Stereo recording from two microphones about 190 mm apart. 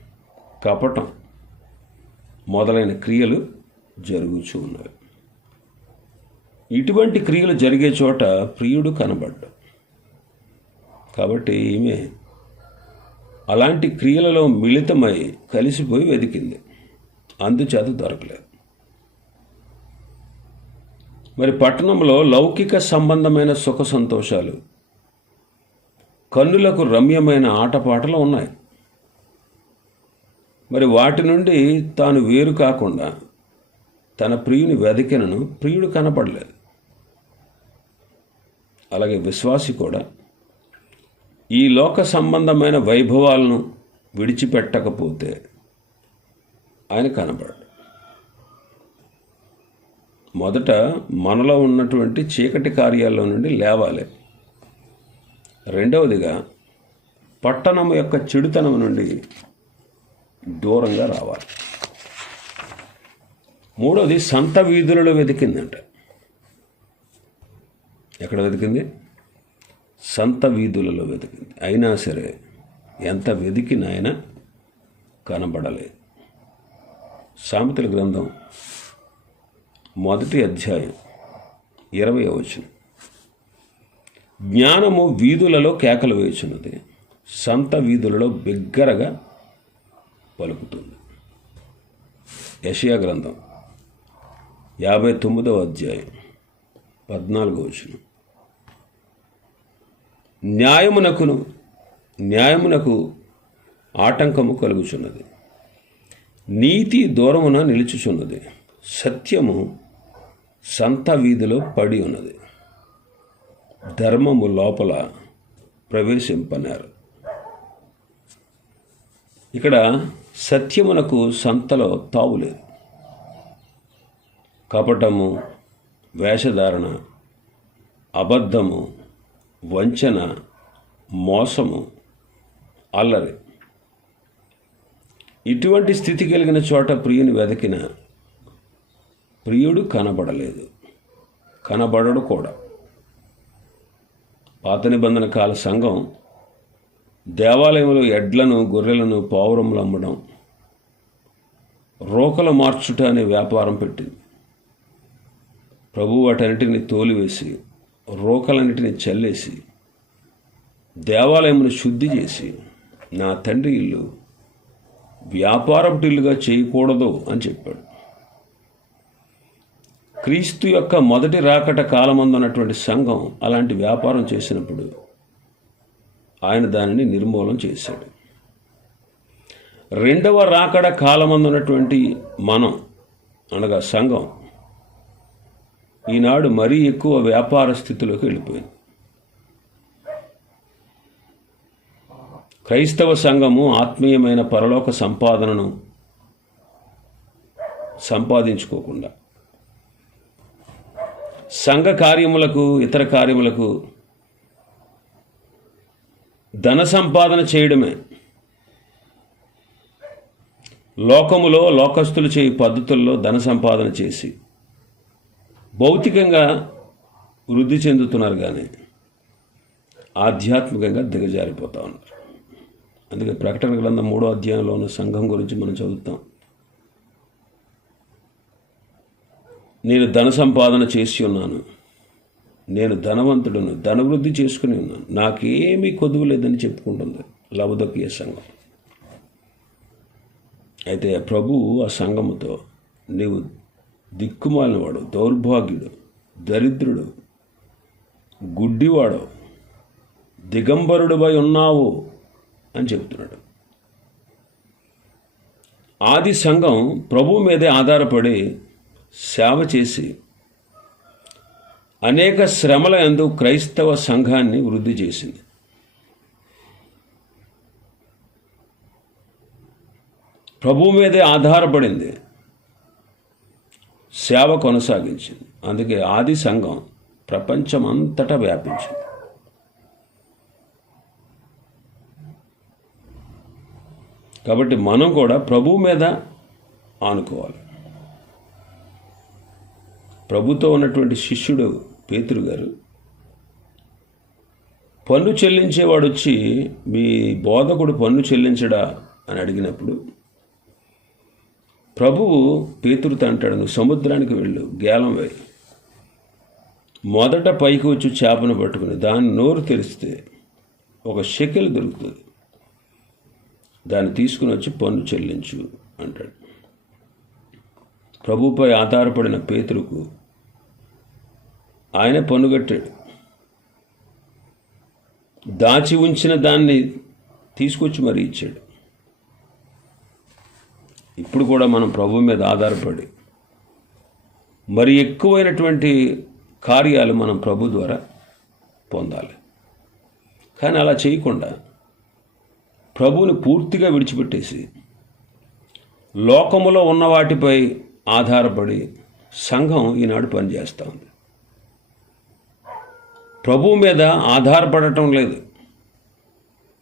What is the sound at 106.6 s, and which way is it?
A man's voice, 45° left (ahead or behind).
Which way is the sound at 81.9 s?
40° left (ahead or behind).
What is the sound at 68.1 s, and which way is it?
Speech, 40° left (ahead or behind).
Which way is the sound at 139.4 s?
40° left (ahead or behind).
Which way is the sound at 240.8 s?
35° left (ahead or behind).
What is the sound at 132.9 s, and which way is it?
A man's voice, 40° left (ahead or behind).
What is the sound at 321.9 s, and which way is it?
Speech, 40° left (ahead or behind).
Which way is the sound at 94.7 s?
45° left (ahead or behind).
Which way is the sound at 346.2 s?
35° left (ahead or behind).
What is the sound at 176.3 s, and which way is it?
Speech, 40° left (ahead or behind).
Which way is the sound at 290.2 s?
35° left (ahead or behind).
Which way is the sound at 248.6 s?
40° left (ahead or behind).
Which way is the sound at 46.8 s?
40° left (ahead or behind).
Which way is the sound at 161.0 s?
40° left (ahead or behind).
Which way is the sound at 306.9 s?
35° left (ahead or behind).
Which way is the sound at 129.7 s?
35° left (ahead or behind).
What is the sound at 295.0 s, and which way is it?
A man's voice, 40° left (ahead or behind).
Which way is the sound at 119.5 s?
45° left (ahead or behind).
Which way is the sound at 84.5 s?
45° left (ahead or behind).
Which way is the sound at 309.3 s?
40° left (ahead or behind).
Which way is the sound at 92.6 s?
45° left (ahead or behind).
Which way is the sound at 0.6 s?
45° left (ahead or behind).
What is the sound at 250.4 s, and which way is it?
A man's voice, 40° left (ahead or behind).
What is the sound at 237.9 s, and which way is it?
Speech, 45° left (ahead or behind).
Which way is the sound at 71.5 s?
40° left (ahead or behind).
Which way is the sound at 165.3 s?
40° left (ahead or behind).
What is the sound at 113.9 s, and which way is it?
A man's voice, 45° left (ahead or behind).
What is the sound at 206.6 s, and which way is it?
Speech, 40° left (ahead or behind).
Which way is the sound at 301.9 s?
40° left (ahead or behind).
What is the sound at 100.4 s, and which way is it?
A man's voice, 45° left (ahead or behind).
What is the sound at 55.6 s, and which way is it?
Speech, 40° left (ahead or behind).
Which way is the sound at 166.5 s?
40° left (ahead or behind).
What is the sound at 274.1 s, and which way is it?
A man's voice, 35° left (ahead or behind).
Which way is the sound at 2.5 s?
40° left (ahead or behind).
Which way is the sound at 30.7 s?
40° left (ahead or behind).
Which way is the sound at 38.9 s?
40° left (ahead or behind).